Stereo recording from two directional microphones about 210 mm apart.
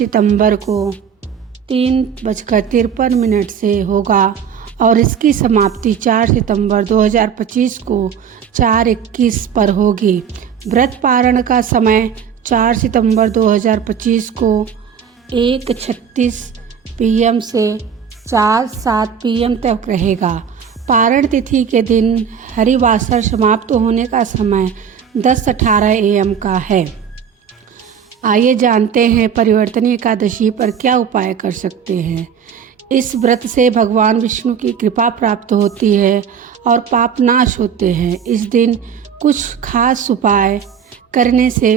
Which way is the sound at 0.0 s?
40° right (ahead or behind).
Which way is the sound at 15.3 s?
25° right (ahead or behind).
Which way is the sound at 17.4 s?
15° right (ahead or behind).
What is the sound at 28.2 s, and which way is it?
A woman's voice, 40° right (ahead or behind).